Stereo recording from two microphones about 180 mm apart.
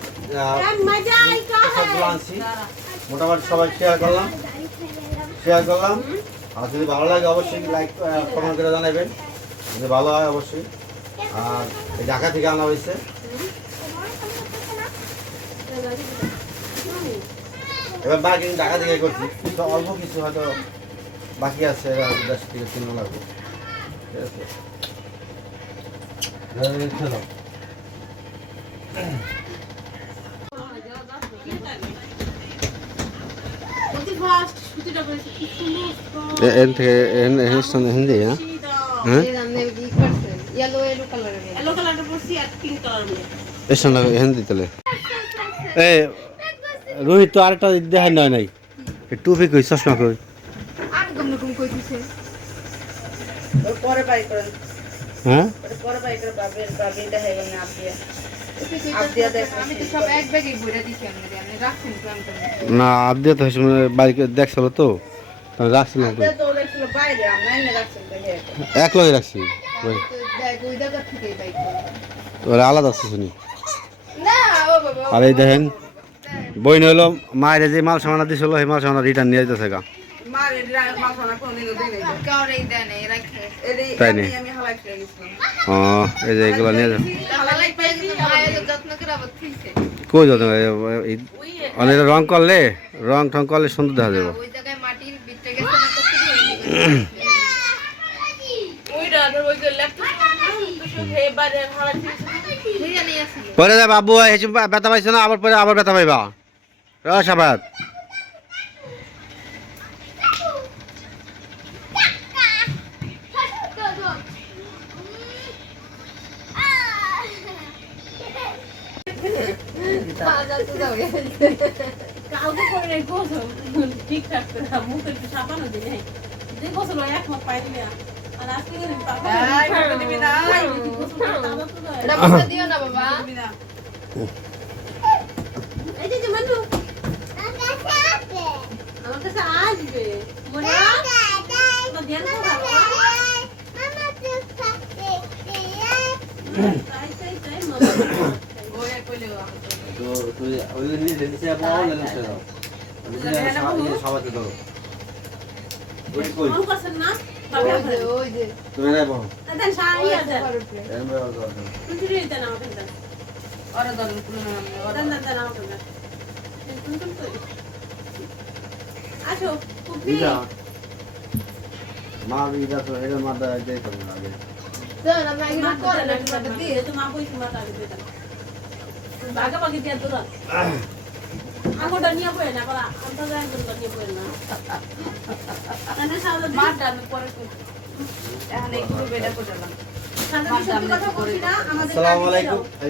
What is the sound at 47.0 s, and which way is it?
Speech, 30° right (ahead or behind).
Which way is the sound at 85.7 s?
10° right (ahead or behind).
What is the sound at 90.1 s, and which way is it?
A man's voice, 15° right (ahead or behind).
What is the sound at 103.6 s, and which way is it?
A man's voice, 25° right (ahead or behind).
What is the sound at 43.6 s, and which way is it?
Speech, 20° left (ahead or behind).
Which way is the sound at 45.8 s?
10° right (ahead or behind).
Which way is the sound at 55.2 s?
45° right (ahead or behind).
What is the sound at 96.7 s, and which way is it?
A man's voice, 10° right (ahead or behind).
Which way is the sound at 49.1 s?
15° right (ahead or behind).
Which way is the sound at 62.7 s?
5° right (ahead or behind).